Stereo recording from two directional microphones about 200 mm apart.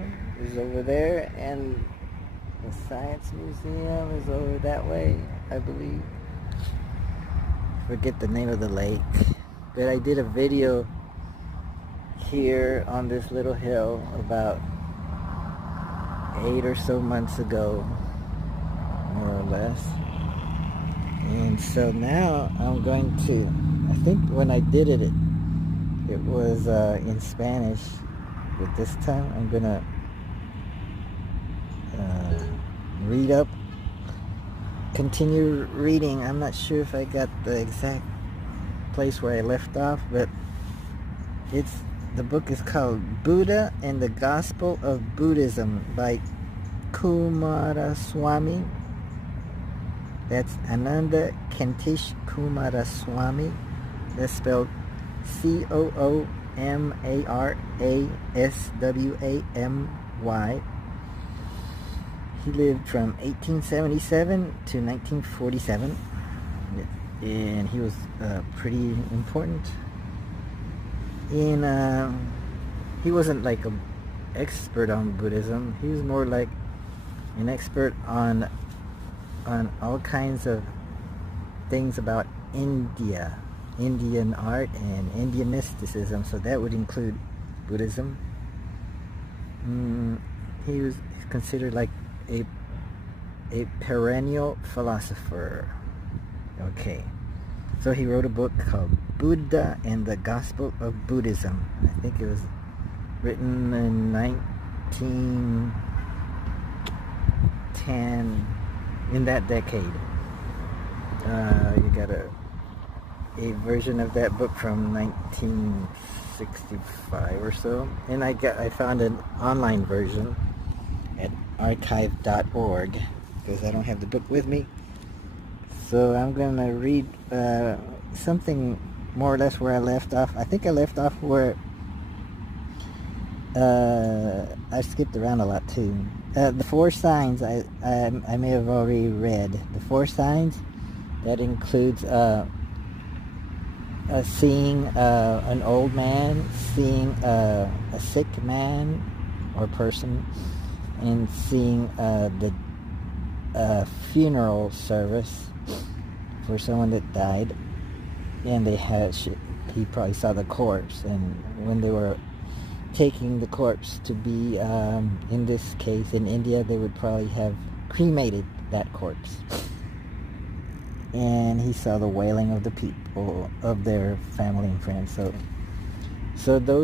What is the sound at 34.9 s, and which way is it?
Speech, 20° right (ahead or behind).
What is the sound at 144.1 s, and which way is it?
Speech, 25° right (ahead or behind).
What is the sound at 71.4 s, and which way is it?
Speech, 15° right (ahead or behind).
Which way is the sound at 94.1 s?
15° right (ahead or behind).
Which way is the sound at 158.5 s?
25° right (ahead or behind).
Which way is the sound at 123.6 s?
50° right (ahead or behind).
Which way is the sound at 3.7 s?
15° left (ahead or behind).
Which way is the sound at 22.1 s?
35° right (ahead or behind).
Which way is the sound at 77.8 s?
15° right (ahead or behind).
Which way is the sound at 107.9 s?
10° right (ahead or behind).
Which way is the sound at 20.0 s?
30° left (ahead or behind).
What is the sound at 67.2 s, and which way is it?
Speech, 20° right (ahead or behind).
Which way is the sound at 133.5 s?
20° right (ahead or behind).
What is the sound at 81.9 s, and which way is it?
Speech, 10° right (ahead or behind).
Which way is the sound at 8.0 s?
15° right (ahead or behind).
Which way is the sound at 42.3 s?
20° right (ahead or behind).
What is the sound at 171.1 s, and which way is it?
Speech, 20° right (ahead or behind).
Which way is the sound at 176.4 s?
20° right (ahead or behind).